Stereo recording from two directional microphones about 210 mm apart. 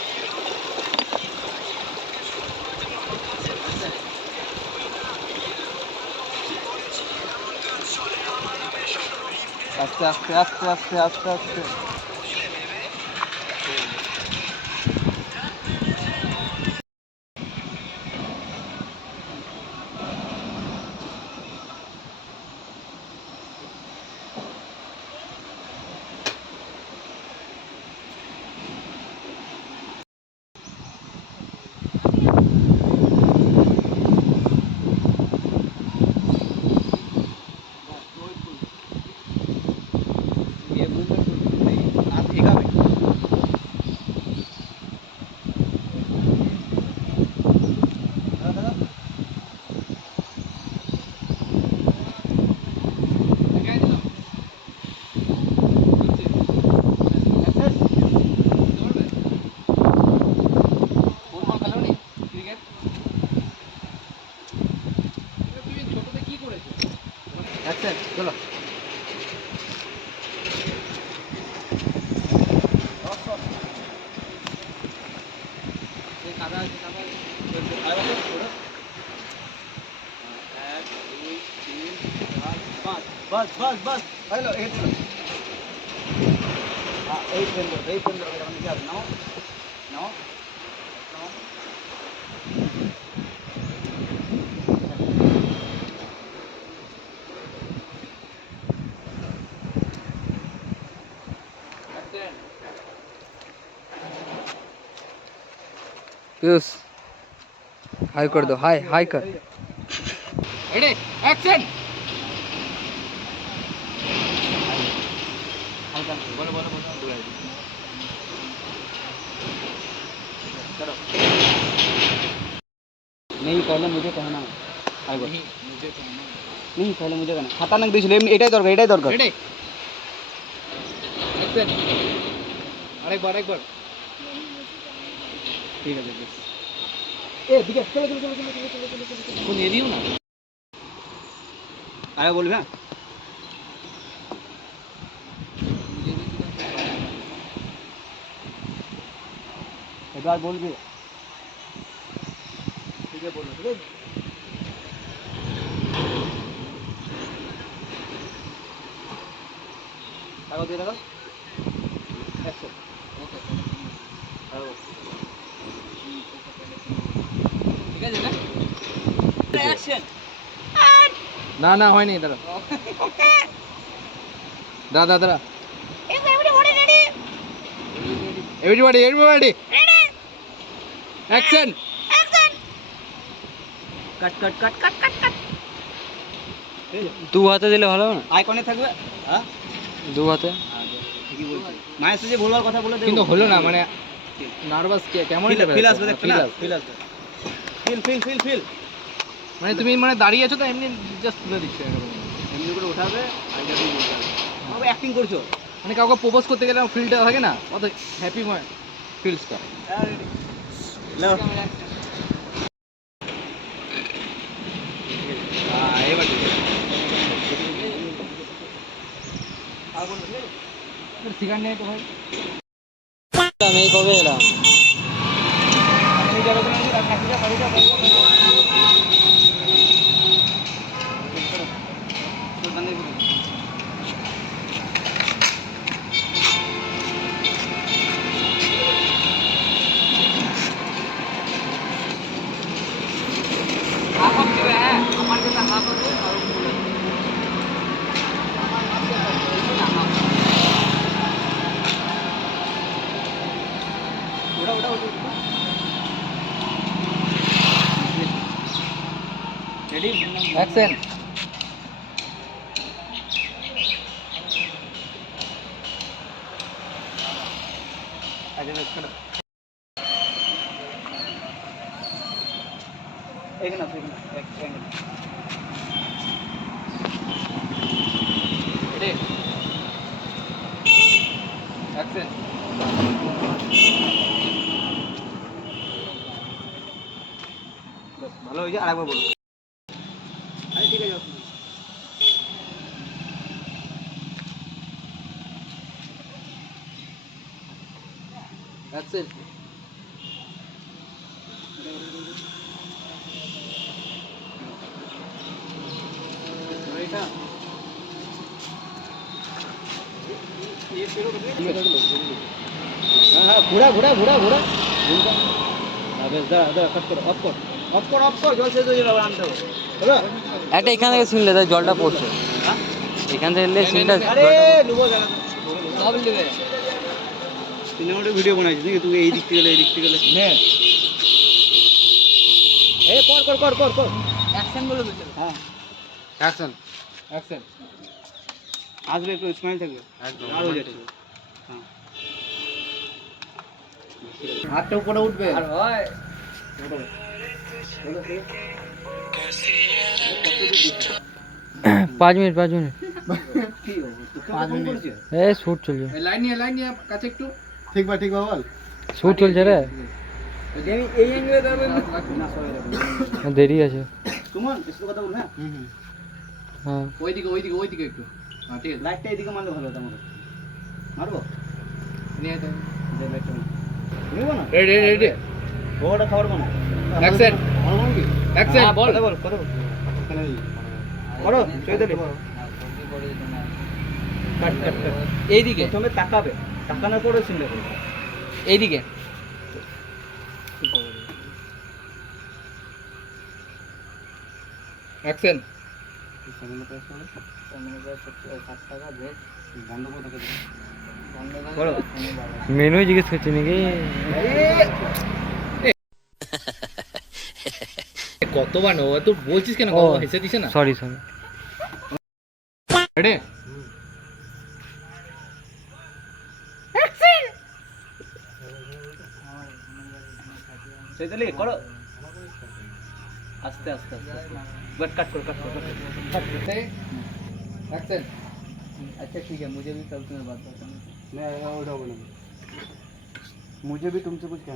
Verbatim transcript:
আস্তে আস্তে আস্তে আস্তে আস্তে আস্তে চলো কাদা আছে কাদা এক দুই তিন চার পাঁচ বাস বাস বাস হ্যালো এই হ্যাঁ এই পনেরো এই পনেরো এরকম কি আছে নাও নাও নাও पीयूष हाई कर दो हाई हाई कर रेडी एक्शन बोलो बोलो बोलो करो नहीं पहले मुझे कहना हाई बोल नहीं मुझे कहना नहीं पहले मुझे कहना खतरनाक দিছিল এটাই দরকার এটাই দরকার রেডি एक्शन আরেকবার আরেকবার ठीक है बस ए दिखे चलो चलो चलो चलो चलो चलो चलो को ले रही हो ना आया बोल हां एक बार बोल भी ठीक है बोलो ठीक है आगे दे रहा एक्शन ओके आओ ঠিক আছে না অ্যাকশন না না হয়নি দাঁড়া ওকে দাদা দাদা everybody ready everybody everybody ready action action cut কাট কাট কাট কাট কাট দু হাতে দিলে ভালো না আইকনে থাকবে হ্যাঁ দু হাতে ঠিকই বলছিস মায়ের সাথে বলবার কথা বলে কিন্তু হলো না মানে নার্ভাস কেমন ফিল আসবে ফিল আসবে ফিল আসবে ফিল ফিল ফিল ফিল মানে তুমি মানে দাঁড়িয়ে আছো তো এমনি জাস্ট তুলে দিচ্ছ এমনি করে উঠাবে আর এটা দিয়ে বলতে হবে আমি অ্যাক্টিং করছো মানে কাউকে প্রপোজ করতে গেলে ফিলটা থাকে না কত হ্যাপি ময় ফিলসটা নাও হ্যাঁ এবার সিগারেট নেই তো ভাই, আমি কবে এলাম? আমার যেটা হাফ আছে ওটা ওটা ওটা রেডি অ্যাকশন। আগে দেখো एक ना एक ना एक एक रेडी एक्शन। बस ভালো হয়ে যায়, আরেকবার বলো। আরে ঠিক আছে एक्शन। हाँ घुड़ा घुड़ा घुड़ा घुड़ा अबे दा दा कट करो অফ কর অফ কর অফ কর জল শেষ হয়ে যাবে আনতে হবে হলো। একটা এখান থেকে সিন লে জলটা পড়ছে, হ্যাঁ এখান থেকে লে সিনটা। আরে লুবো জানা সব নেবে সিনেমাটা ভিডিও বানাইছিস নাকি তুই? এই দিক থেকে এই দিক থেকে নে এ কর কর কর কর কর অ্যাকশন বলে দিতে। হ্যাঁ অ্যাকশন অ্যাকশন আসবে, একটু স্মাইল থাকবে একদম আর হয়ে যাচ্ছে। হ্যাঁ হাতটা উপরে উঠবে আর হয় পাঁচ মিনিট পাঁচ মিনিট পাঁচ মিনিট এ শুট চলছে। লাইন নিয়ে লাইন নিয়ে কাছে একটু ঠিক বা ঠিক বা বল শুট চলছে রে। এই এই অ্যাঙ্গেলে দাঁড়াবে না সবাই দেরি আছে সুমন একটু কথা বল। হ্যাঁ হুম হুম হ্যাঁ ওইদিকে ওইদিকে ওইদিকে একটু। হ্যাঁ ঠিক আছে লাইটটা এদিকে মারলে ভালো হতো। আমাদের মারবো নিয়ে তো যে লাইটটা নিব না। রেডি রেডি ওটা খাবার বানা অ্যাকশন মারবো কি অ্যাকশন বল বল কথা বল এখানে করো চৈতালি জলদি করে দিতে না কাট কাট কাট এইদিকে প্রথমে তাকাবে, তাকানোর পরে সিনটা করবে এইদিকে। অ্যাকশন সামনে পাশ করে সামনে পাশ সাত টাকা ভেজ বন্ধ করে থাকে বন্ধ করো। মেনু জিজ্ঞেস করছি নাকি কতবার নো তো বলছিস কেন? কত হেসে দিছ না? Sorry sorry ready action. Chaitali করো আস্তে আস্তে আস্তে बट कट करो कट करो कट करते एक्शन। अच्छा ठीक है मुझे भी कल तुम्हें बात करना है। मैं उठाओ बोलो मुझे भी तुमसे कुछ कहना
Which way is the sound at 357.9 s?
Centre (ahead or behind).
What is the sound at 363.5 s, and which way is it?
Speech, centre (ahead or behind).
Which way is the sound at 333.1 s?
45° right (ahead or behind).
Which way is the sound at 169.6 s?
25° right (ahead or behind).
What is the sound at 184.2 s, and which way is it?
Speech, 50° right (ahead or behind).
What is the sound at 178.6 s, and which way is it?
Speech, 55° right (ahead or behind).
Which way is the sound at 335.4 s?
45° right (ahead or behind).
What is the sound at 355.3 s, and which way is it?
Speech, centre (ahead or behind).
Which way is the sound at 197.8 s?
55° right (ahead or behind).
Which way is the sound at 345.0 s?
35° left (ahead or behind).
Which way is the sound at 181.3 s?
55° right (ahead or behind).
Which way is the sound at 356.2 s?
50° left (ahead or behind).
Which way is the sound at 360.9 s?
50° left (ahead or behind).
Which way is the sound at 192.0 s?
60° right (ahead or behind).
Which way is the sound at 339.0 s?
40° right (ahead or behind).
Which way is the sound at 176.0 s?
55° right (ahead or behind).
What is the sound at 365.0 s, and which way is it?
Speech, 35° left (ahead or behind).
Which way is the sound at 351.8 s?
Centre (ahead or behind).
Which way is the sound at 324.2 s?
50° right (ahead or behind).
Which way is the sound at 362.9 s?
10° left (ahead or behind).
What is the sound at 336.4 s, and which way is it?
Speech, 15° left (ahead or behind).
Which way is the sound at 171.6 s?
55° right (ahead or behind).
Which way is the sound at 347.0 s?
10° right (ahead or behind).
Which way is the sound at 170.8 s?
60° right (ahead or behind).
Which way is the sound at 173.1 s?
55° right (ahead or behind).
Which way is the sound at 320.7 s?
10° right (ahead or behind).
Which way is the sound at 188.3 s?
55° right (ahead or behind).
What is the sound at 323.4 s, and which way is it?
A man's voice, 10° right (ahead or behind).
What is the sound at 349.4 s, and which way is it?
Music, 30° right (ahead or behind).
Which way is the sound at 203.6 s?
45° right (ahead or behind).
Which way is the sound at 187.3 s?
10° right (ahead or behind).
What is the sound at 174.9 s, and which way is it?
Speech, 55° right (ahead or behind).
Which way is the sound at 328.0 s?
50° right (ahead or behind).